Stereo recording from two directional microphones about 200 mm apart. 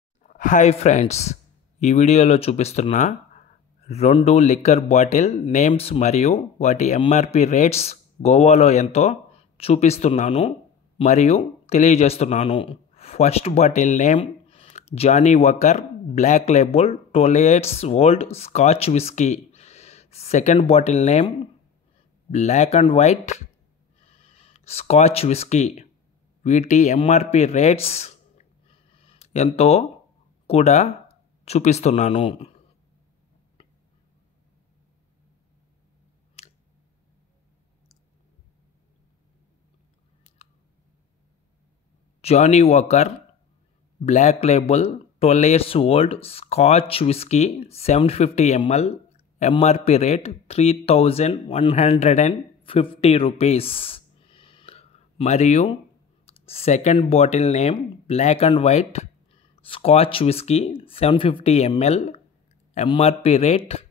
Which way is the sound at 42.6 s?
35° left (ahead or behind).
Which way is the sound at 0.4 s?
40° left (ahead or behind).